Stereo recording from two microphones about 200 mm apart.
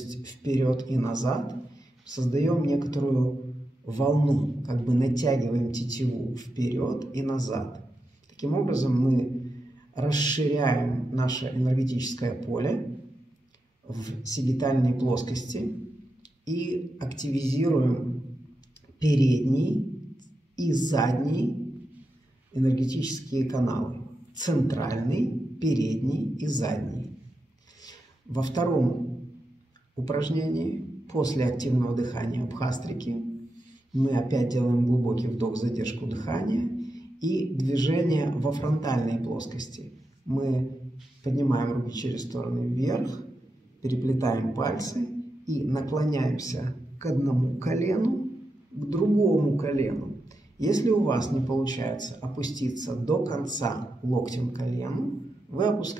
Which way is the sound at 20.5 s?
20° left (ahead or behind).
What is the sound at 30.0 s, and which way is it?
A man's voice, 20° left (ahead or behind).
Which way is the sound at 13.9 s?
20° left (ahead or behind).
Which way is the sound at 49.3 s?
15° left (ahead or behind).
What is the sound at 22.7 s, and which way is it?
A woman's voice, 20° left (ahead or behind).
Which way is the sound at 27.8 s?
20° left (ahead or behind).